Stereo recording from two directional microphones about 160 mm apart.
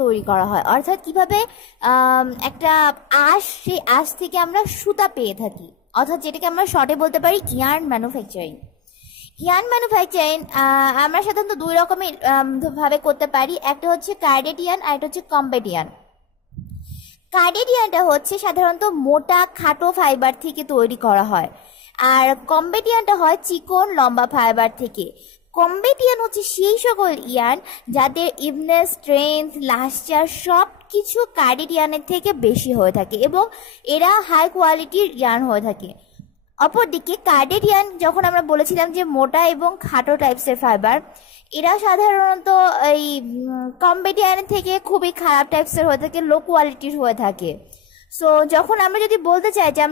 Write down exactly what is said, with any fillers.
তৈরি করা হয়, অর্থাৎ কিভাবে একটা আঁশ, সেই আঁশ থেকে আমরা সুতা পেয়ে থাকি, অর্থাৎ যেটাকে আমরা শর্টে বলতে পারি ইয়ার্ন ম্যানুফ্যাকচারিং। ইয়ার্ন ম্যানুফ্যাকচারিং আমরা সাধারণত দুই রকমের ভাবে করতে পারি, একটা হচ্ছে কার্ডেড ইয়ার্ন আর একটা হচ্ছে কম্বেড ইয়ার্ন। কার্ডেড ইয়ার্নটা হচ্ছে সাধারণত মোটা খাটো ফাইবার থেকে তৈরি করা হয়, আর কম্বেড ইয়ার্নটা হয় চিকন লম্বা ফাইবার থেকে। কম্বেড ইয়ার্ন হচ্ছে সেই সকল ইয়ার্ন যাদের ইভনেস, স্ট্রেংথ, লাস্টার সব কিছু কার্ডেড ইয়ার্নের থেকে বেশি হয়ে থাকে এবং এরা হাই কোয়ালিটির ইয়ার্ন হয়ে থাকে। অপরদিকে কার্ডেড ইয়ার্ন যখন আমরা বলেছিলাম যে মোটা এবং খাটো টাইপসের ফাইবার, এরা সাধারণত এই কম্বেড ইয়ার্নের থেকে খুবই খারাপ টাইপসের হয়ে থাকে, লো কোয়ালিটির হয়ে থাকে। সো যখন আমরা যদি বলতে চাই যে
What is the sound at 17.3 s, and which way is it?
A child's voice, 30° left (ahead or behind).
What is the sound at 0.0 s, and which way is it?
A child's voice, 40° left (ahead or behind).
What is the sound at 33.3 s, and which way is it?
A child's voice, 35° left (ahead or behind).